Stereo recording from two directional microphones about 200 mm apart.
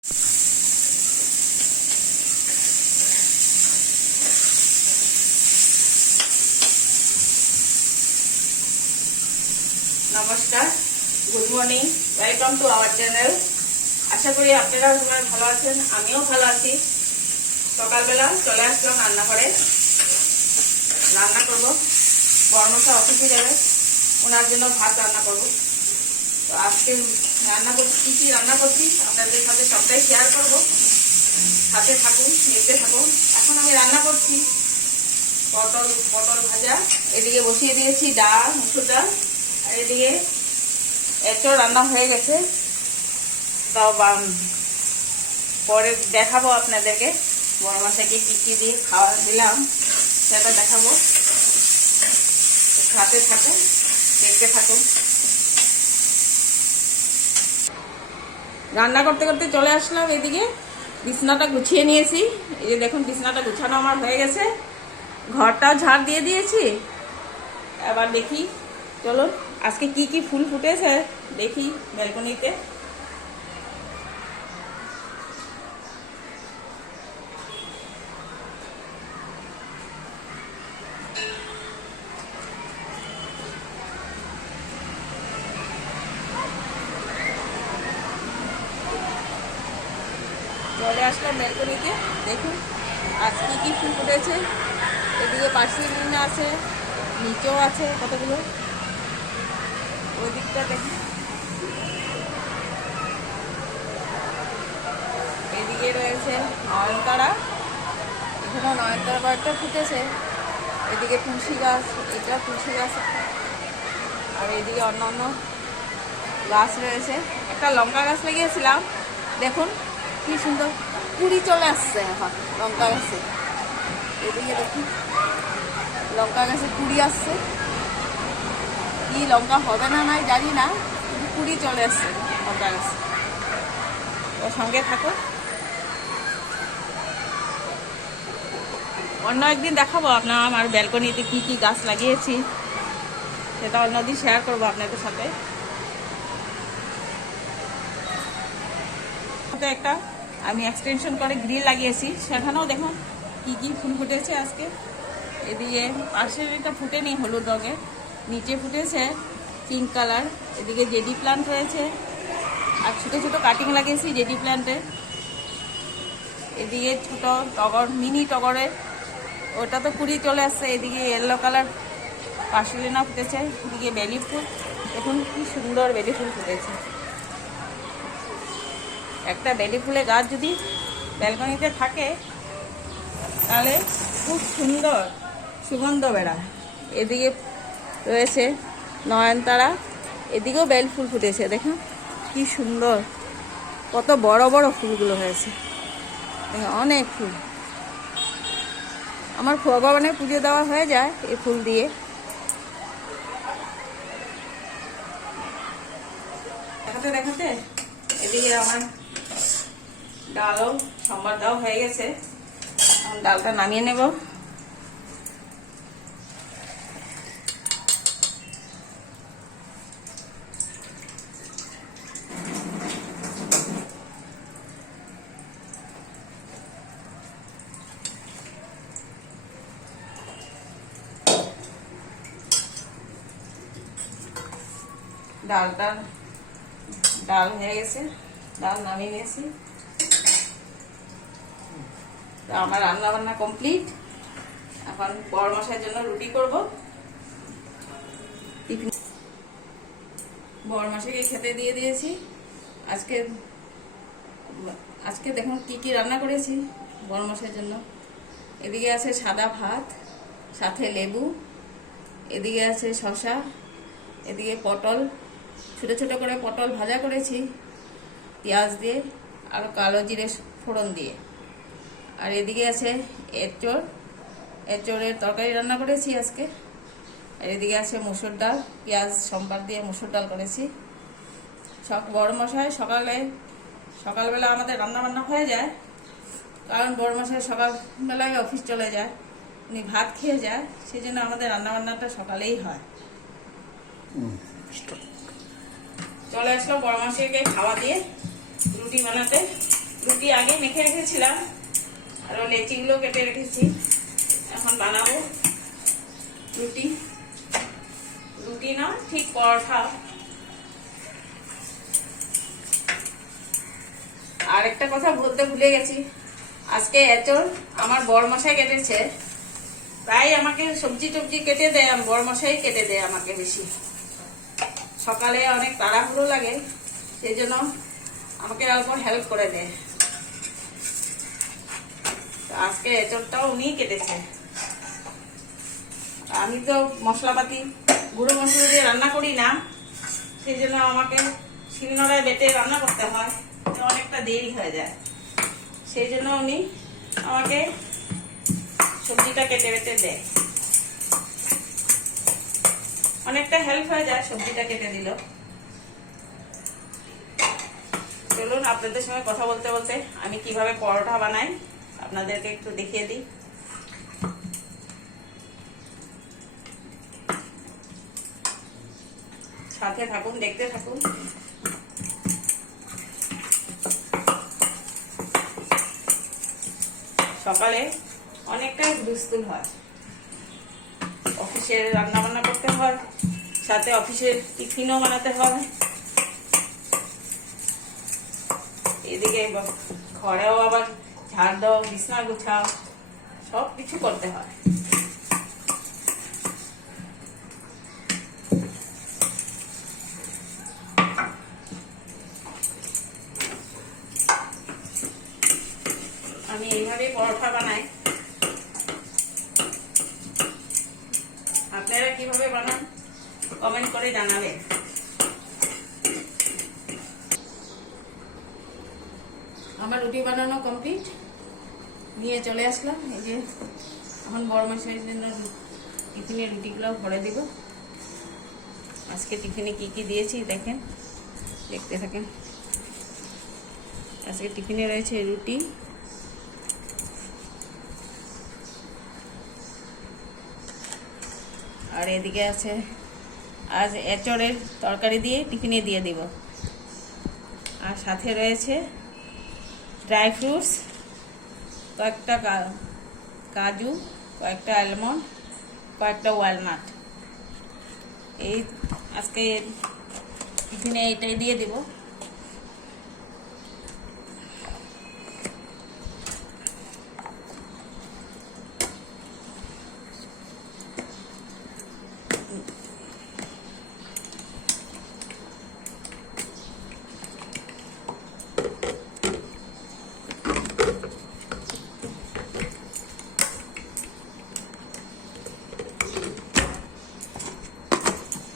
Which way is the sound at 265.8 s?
40° right (ahead or behind).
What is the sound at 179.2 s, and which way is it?
A woman's voice, 5° left (ahead or behind).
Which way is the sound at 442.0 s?
45° right (ahead or behind).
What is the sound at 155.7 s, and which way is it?
Speech, 20° left (ahead or behind).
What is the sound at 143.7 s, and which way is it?
Speech, 15° right (ahead or behind).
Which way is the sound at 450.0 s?
40° right (ahead or behind).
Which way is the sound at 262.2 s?
40° right (ahead or behind).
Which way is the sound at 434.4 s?
40° right (ahead or behind).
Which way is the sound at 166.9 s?
15° left (ahead or behind).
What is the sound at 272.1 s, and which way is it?
A woman's voice, 40° right (ahead or behind).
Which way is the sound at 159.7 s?
25° left (ahead or behind).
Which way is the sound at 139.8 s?
Centre (ahead or behind).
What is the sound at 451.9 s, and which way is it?
A woman's voice, 45° right (ahead or behind).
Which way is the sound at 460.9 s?
50° right (ahead or behind).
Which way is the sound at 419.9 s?
50° right (ahead or behind).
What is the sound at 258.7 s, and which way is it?
A woman's voice, 45° right (ahead or behind).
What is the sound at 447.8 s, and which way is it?
A woman's voice, 45° right (ahead or behind).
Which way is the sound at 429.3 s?
45° right (ahead or behind).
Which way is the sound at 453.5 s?
45° right (ahead or behind).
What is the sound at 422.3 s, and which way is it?
A woman's voice, 55° right (ahead or behind).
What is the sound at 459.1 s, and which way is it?
A woman's voice, 45° right (ahead or behind).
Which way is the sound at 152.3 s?
20° left (ahead or behind).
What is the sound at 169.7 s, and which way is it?
A woman's voice, centre (ahead or behind).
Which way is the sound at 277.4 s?
40° right (ahead or behind).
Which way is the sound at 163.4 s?
15° left (ahead or behind).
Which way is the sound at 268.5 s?
40° right (ahead or behind).